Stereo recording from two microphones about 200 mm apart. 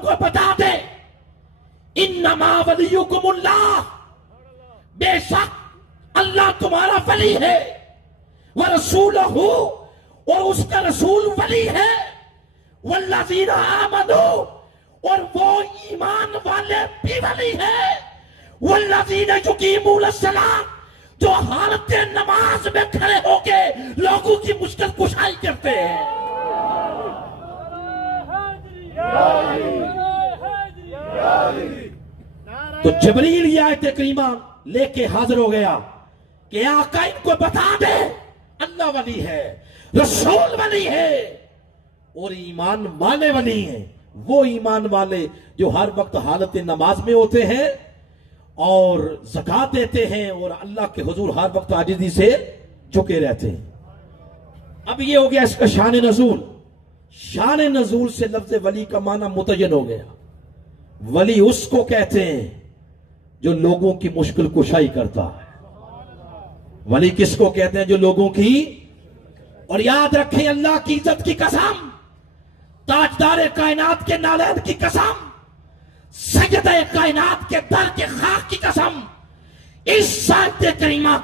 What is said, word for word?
को बता दे, इन्नमा वलियुकुमुल्लाह, बेशक अल्लाह तुम्हारा वली है, व रसूलहू, और उसका रसूल वली है, वल्लज़ीना आमनू, और वो ईमान वाले भी वली है, वल्लज़ीना युकीमूनस्सलात, जो हालत नमाज में खड़े होके लोगों की मुश्किल कुशाई करते हैं। तो जिब्रील ये आयत करीमा लेके हाजिर हो गया कि आका इनको बता दे, अल्लाह वली है, रसूल वली है, और ईमान वाले वली हैं। वो ईमान वाले जो हर वक्त हालत नमाज में होते हैं और ज़कात देते हैं और अल्लाह के हुजूर हर वक्त आजिज़ी से झुके रहते हैं। अब ये हो गया इसका शान नज़ूल। शान नज़ूल से लफ्ज़ वली का माना मुतय्यन हो गया। वली उसको कहते हैं जो लोगों की मुश्किल कुशाई करता है। वली किसको कहते हैं? जो लोगों की। और याद रखें, अल्लाह की इज्जत की कसम, ताजदार कायनात के नालैन की कसम, सैयद कायनात के दर के खाक की कसम, इस साहित्य करीमा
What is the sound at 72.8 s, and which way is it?
Music, 35° left (ahead or behind).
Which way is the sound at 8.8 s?
30° left (ahead or behind).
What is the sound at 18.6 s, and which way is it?
A man's voice, 30° left (ahead or behind).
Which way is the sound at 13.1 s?
70° left (ahead or behind).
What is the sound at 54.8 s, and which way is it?
A man's voice, 30° left (ahead or behind).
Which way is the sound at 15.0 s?
30° left (ahead or behind).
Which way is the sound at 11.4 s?
30° left (ahead or behind).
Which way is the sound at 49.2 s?
30° left (ahead or behind).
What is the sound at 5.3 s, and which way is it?
Speech, 30° left (ahead or behind).